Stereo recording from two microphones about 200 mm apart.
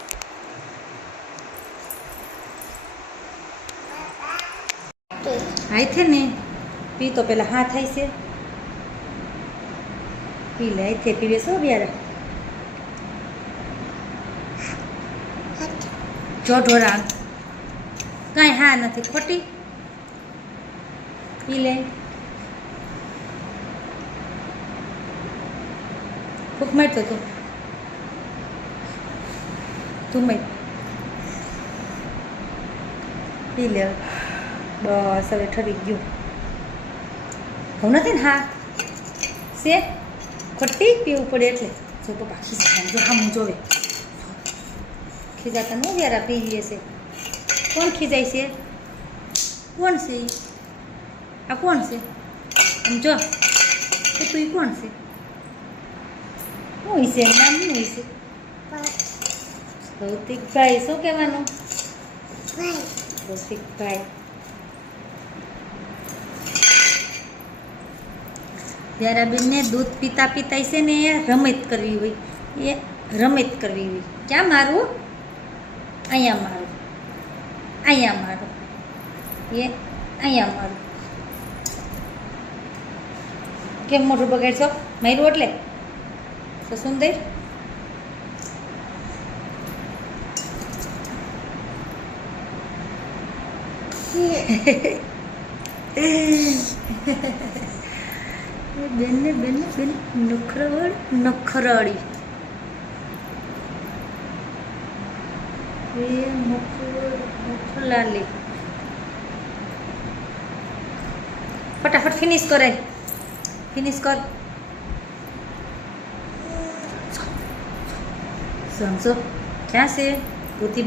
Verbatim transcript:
હાથે ને પી તો પેલા હા થાય છે પી લે હાથે પીવે શું બિયારા જો ઢોરા કાંઈ હા નથી ખોટી પી લે ભૂખ મારતો તું તું માર પી લે બસ હવે ઠરી ગયું હું નથી ને હા છે ખોટી પીવું પડે એટલે જો પપ્પા ખીસા જો હા હું જોવે ખીજાતા ન વ્યારા પીએ છે કોણ ખીજાય છે કોણ છે આ કોણ છે આમ જો તો તું કોણ છે હું છે નામ શું હોય છે ભૌતિકભાઈ શું કહેવાનું ભૌતિકભાઈ વ્યારાબેનને દૂધ પીતા પીતા છે ને એ રમત કરવી હોય એ રમત કરવી હોય ક્યાં મારું અહીંયા મારું અહીંયા મારું એ અહીંયા મારું કેમ મોઢું બગાડશો માર્યું એટલે તો સુંદર બેનને બેનને બેન નખરવાળી નખરાળી એ મફલાલી ફટાફટ ફિનિશ કરાય ફિનિશ કર સમજો ક્યાં છે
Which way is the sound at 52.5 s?
30° left (ahead or behind).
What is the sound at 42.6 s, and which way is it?
Dishes, 30° left (ahead or behind).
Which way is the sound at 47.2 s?
30° left (ahead or behind).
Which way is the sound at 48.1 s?
45° left (ahead or behind).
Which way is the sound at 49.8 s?
15° right (ahead or behind).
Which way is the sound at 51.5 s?
10° right (ahead or behind).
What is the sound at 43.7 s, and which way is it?
Cutlery, 30° left (ahead or behind).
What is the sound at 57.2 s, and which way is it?
Dishes, 30° left (ahead or behind).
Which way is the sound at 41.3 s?
10° right (ahead or behind).